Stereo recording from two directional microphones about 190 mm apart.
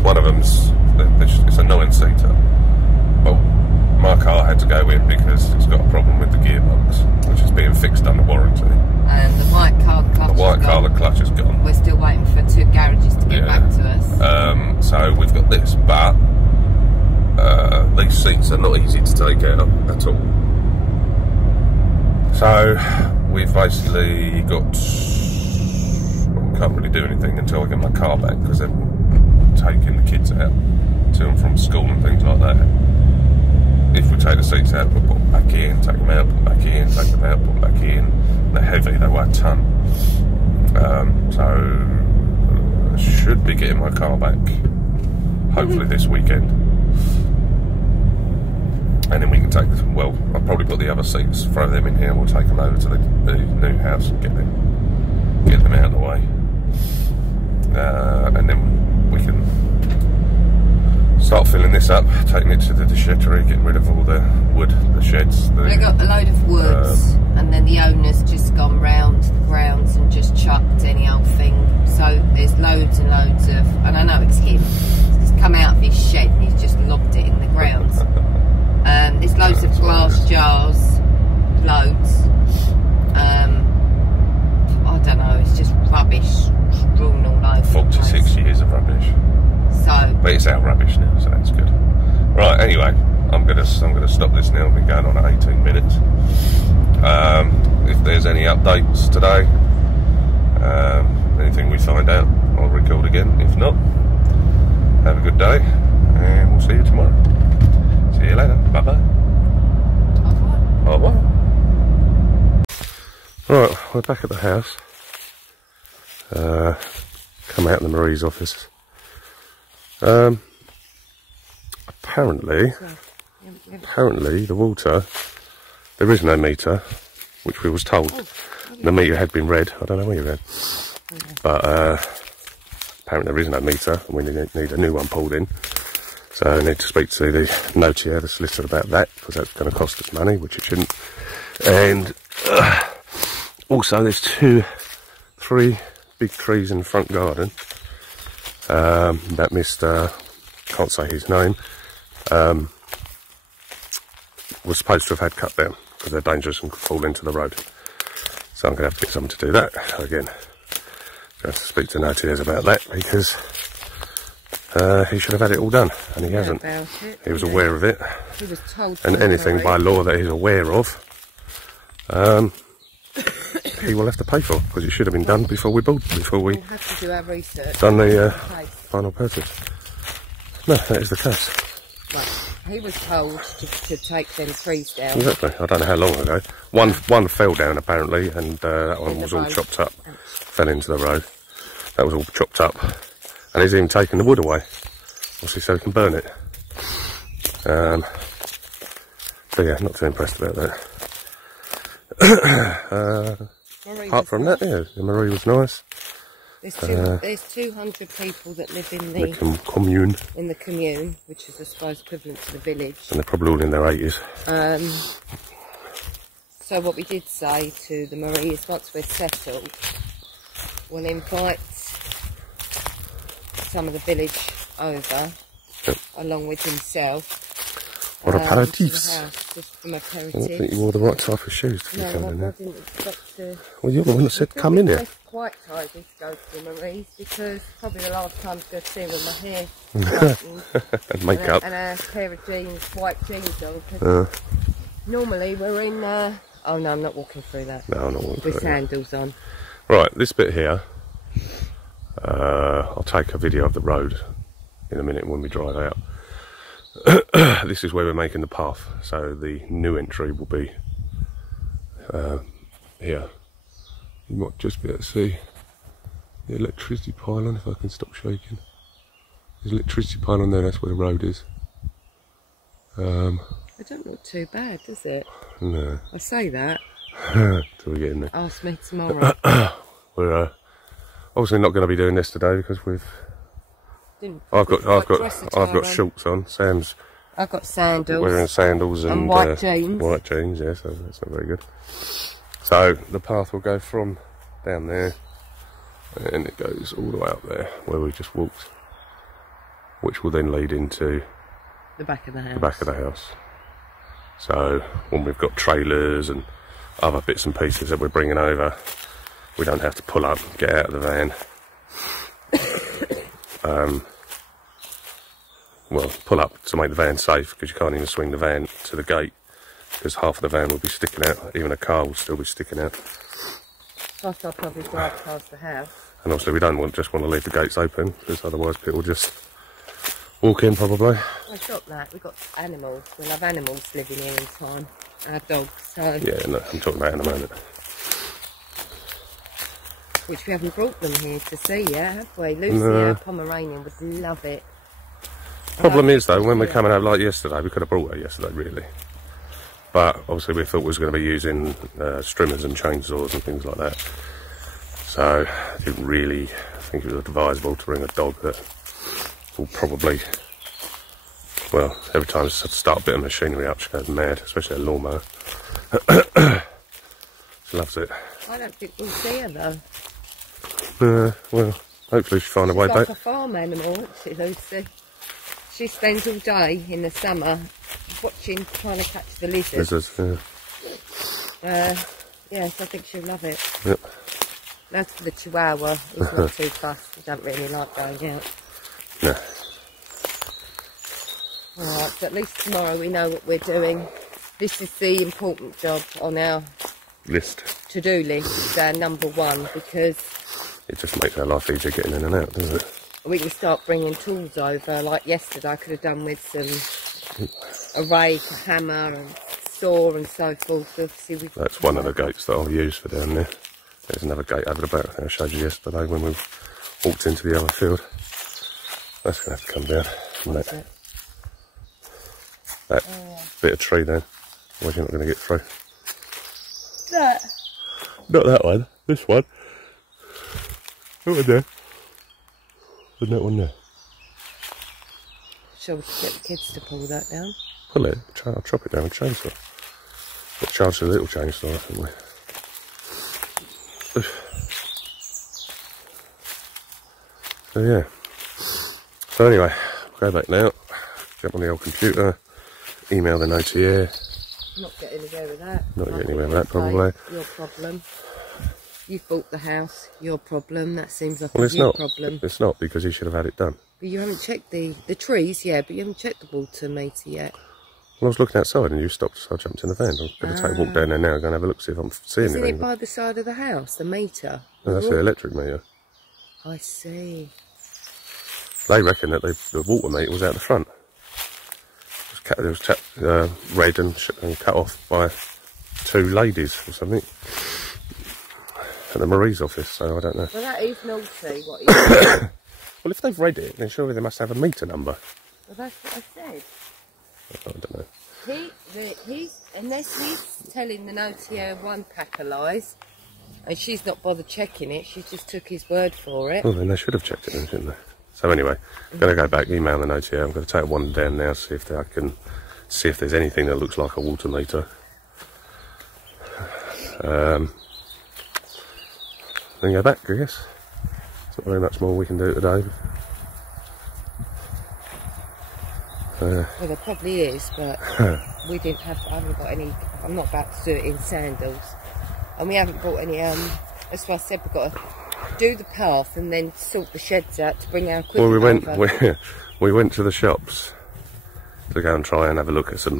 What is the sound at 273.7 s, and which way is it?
Speech, 55° left (ahead or behind).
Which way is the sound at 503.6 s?
50° right (ahead or behind).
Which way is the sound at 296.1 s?
Centre (ahead or behind).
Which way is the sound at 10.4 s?
10° right (ahead or behind).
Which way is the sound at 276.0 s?
50° left (ahead or behind).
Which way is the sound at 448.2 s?
20° right (ahead or behind).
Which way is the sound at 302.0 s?
55° left (ahead or behind).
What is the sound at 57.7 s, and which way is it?
Speech, 10° right (ahead or behind).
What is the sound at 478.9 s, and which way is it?
Speech, 20° right (ahead or behind).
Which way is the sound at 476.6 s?
65° right (ahead or behind).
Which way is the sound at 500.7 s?
45° right (ahead or behind).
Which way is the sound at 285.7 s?
15° right (ahead or behind).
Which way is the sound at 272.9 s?
Centre (ahead or behind).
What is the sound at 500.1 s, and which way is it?
Speech, 15° right (ahead or behind).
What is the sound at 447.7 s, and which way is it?
Speech, 15° right (ahead or behind).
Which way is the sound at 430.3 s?
Centre (ahead or behind).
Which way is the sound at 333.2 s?
35° left (ahead or behind).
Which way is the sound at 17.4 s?
10° right (ahead or behind).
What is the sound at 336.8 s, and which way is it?
Speech, 10° right (ahead or behind).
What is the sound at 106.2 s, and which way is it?
Vehicle, 10° right (ahead or behind).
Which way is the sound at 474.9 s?
20° right (ahead or behind).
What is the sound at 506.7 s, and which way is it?
Speech, 10° right (ahead or behind).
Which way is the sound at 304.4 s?
5° right (ahead or behind).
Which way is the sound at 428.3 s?
25° right (ahead or behind).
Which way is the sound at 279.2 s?
5° right (ahead or behind).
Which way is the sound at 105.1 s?
5° right (ahead or behind).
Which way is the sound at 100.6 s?
15° right (ahead or behind).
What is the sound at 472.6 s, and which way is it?
Speech, 60° right (ahead or behind).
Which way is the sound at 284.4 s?
10° right (ahead or behind).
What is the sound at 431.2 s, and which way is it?
Speech, 15° right (ahead or behind).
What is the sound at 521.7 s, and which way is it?
Speech, 20° right (ahead or behind).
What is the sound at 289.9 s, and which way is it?
Speech, 5° right (ahead or behind).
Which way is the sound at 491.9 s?
15° right (ahead or behind).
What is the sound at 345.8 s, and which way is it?
Speech, 10° right (ahead or behind).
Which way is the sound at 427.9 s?
10° right (ahead or behind).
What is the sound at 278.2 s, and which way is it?
Speech, 55° left (ahead or behind).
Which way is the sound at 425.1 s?
15° right (ahead or behind).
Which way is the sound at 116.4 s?
10° right (ahead or behind).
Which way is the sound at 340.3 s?
55° left (ahead or behind).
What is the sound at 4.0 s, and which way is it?
Vehicle, 15° right (ahead or behind).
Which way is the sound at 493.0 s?
25° right (ahead or behind).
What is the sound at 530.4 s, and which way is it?
Speech, 45° right (ahead or behind).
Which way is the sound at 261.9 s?
5° right (ahead or behind).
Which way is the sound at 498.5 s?
25° right (ahead or behind).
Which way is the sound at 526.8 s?
45° right (ahead or behind).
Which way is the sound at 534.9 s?
10° right (ahead or behind).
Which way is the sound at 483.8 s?
20° right (ahead or behind).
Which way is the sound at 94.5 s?
15° right (ahead or behind).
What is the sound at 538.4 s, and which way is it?
Speech, 10° right (ahead or behind).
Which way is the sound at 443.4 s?
5° right (ahead or behind).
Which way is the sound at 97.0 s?
10° right (ahead or behind).